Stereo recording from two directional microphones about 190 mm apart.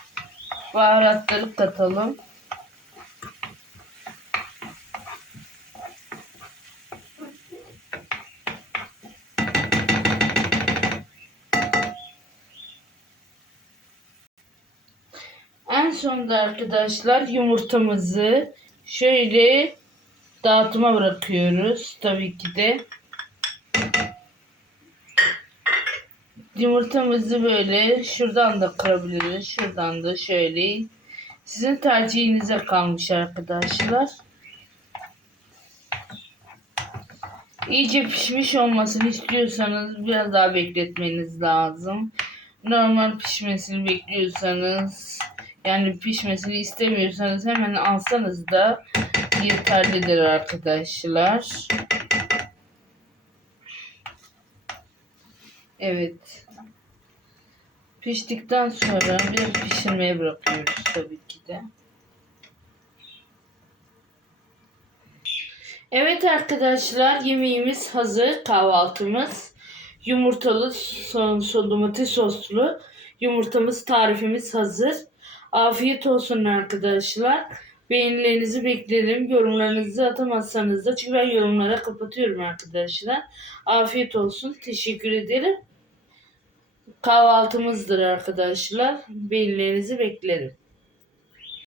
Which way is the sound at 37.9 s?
30° right (ahead or behind).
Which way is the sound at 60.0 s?
30° right (ahead or behind).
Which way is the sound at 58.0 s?
35° right (ahead or behind).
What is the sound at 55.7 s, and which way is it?
Speech, 30° right (ahead or behind).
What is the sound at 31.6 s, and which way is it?
Speech, 35° right (ahead or behind).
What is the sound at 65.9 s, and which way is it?
A woman's voice, 35° right (ahead or behind).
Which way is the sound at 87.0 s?
35° right (ahead or behind).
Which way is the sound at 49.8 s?
30° right (ahead or behind).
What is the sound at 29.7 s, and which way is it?
Speech, 30° right (ahead or behind).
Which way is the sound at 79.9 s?
35° right (ahead or behind).